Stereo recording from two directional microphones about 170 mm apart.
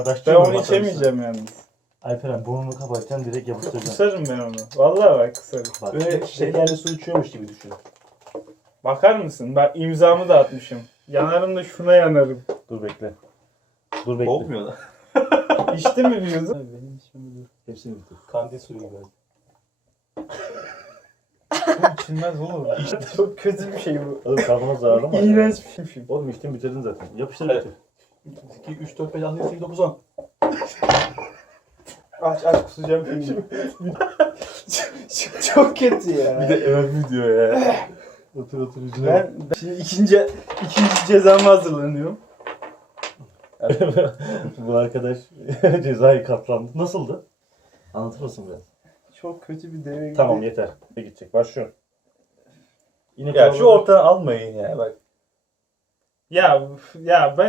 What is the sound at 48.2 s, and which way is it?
Speech, 30° right (ahead or behind).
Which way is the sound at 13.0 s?
30° left (ahead or behind).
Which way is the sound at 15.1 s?
5° left (ahead or behind).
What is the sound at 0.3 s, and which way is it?
Speech, 15° right (ahead or behind).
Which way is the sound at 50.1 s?
35° right (ahead or behind).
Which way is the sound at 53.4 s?
10° right (ahead or behind).